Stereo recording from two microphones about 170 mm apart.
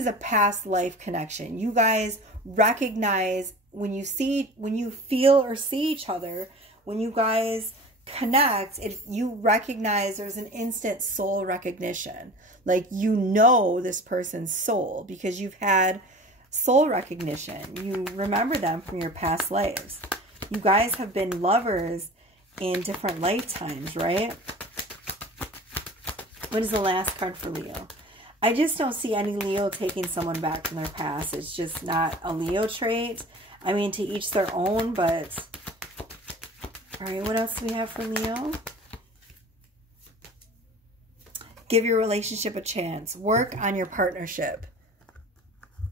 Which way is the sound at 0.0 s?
45° right (ahead or behind).